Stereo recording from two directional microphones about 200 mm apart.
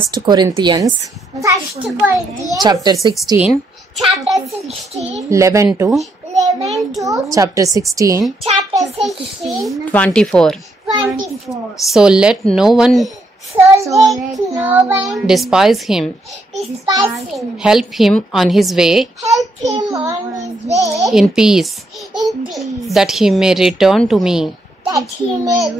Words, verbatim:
First Corinthians, First Corinthians chapter sixteen, chapter sixteen, eleven to eleven to chapter sixteen, chapter sixteen, twenty-four. twenty-four. So let no one so let no one despise him. Despise him. Help him on his way. Help him on his way in peace. In peace. That he may return to me. That he may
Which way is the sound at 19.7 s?
15° right (ahead or behind).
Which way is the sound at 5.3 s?
15° right (ahead or behind).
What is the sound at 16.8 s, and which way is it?
A child's voice, 20° right (ahead or behind).